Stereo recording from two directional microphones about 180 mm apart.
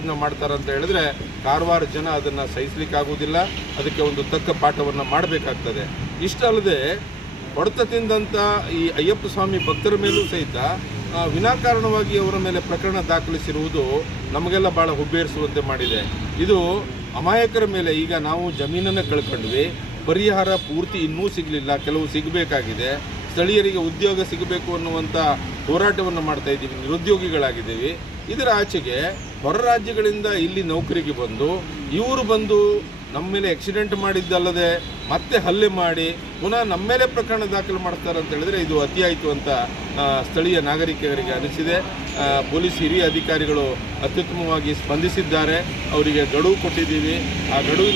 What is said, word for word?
ಮಾಡ್ತಾರೆ ಅಂತ ಹೇಳಿದ್ರೆ ಕಾರವಾರ ಜನ ಅದನ್ನು ಸಹಿಸಲಿಕ್ಕಾಗುವುದಿಲ್ಲ. ಅದಕ್ಕೆ ಒಂದು ತಕ್ಕ ಪಾಠವನ್ನು ಮಾಡಬೇಕಾಗ್ತದೆ. ಇಷ್ಟಲ್ಲದೆ ಹೊಡೆತ ತಿಂದಂಥ ಈ ಅಯ್ಯಪ್ಪ ಸ್ವಾಮಿ ಭಕ್ತರ ಮೇಲೂ ಸಹಿತ ವಿನಾಕಾರಣವಾಗಿ ಅವರ ಮೇಲೆ ಪ್ರಕರಣ ದಾಖಲಿಸಿರುವುದು ನಮಗೆಲ್ಲ ಭಾಳ ಹುಬ್ಬೇರಿಸುವಂತೆ ಮಾಡಿದೆ. ಇದು ಅಮಾಯಕರ ಮೇಲೆ ಈಗ ನಾವು ಜಮೀನನ್ನು ಕಳ್ಕೊಂಡ್ವಿ, ಪರಿಹಾರ ಪೂರ್ತಿ ಇನ್ನೂ ಸಿಗಲಿಲ್ಲ, ಕೆಲವು ಸಿಗಬೇಕಾಗಿದೆ. ಸ್ಥಳೀಯರಿಗೆ ಉದ್ಯೋಗ ಸಿಗಬೇಕು ಅನ್ನುವಂಥ ಹೋರಾಟವನ್ನು ಮಾಡ್ತಾ ಇದ್ದೀವಿ, ನಿರುದ್ಯೋಗಿಗಳಾಗಿದ್ದೀವಿ. ಇದರ ಆಚೆಗೆ ಹೊರ ರಾಜ್ಯಗಳಿಂದ ಇಲ್ಲಿ ನೌಕರಿಗೆ ಬಂದು ಇವರು ಬಂದು ನಮ್ಮ ಮೇಲೆ ಆಕ್ಸಿಡೆಂಟ್ ಮಾಡಿದ್ದಲ್ಲದೆ ಮತ್ತೆ ಹಲ್ಲೆ ಮಾಡಿ ಪುನಃ ನಮ್ಮ ಮೇಲೆ ಪ್ರಕರಣ ದಾಖಲು ಮಾಡ್ತಾರೆ ಅಂತ ಹೇಳಿದ್ರೆ ಇದು ಅತಿಯಾಯಿತು ಅಂತ ಸ್ಥಳೀಯ ನಾಗರಿಕರಿಗೆ ಅನಿಸಿದೆ. ಪೊಲೀಸ್ ಹಿರಿಯ ಅಧಿಕಾರಿಗಳು ಅತ್ಯುತ್ತಮವಾಗಿ ಸ್ಪಂದಿಸಿದ್ದಾರೆ, ಅವರಿಗೆ ಗಡುವು ಕೊಟ್ಟಿದ್ದೀವಿ. ಆ ಗಡುವಿನ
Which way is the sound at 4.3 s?
30° left (ahead or behind).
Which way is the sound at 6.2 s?
25° left (ahead or behind).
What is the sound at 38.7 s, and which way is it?
Speech, 25° left (ahead or behind).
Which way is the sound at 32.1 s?
30° left (ahead or behind).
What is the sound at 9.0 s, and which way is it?
Speech, 25° left (ahead or behind).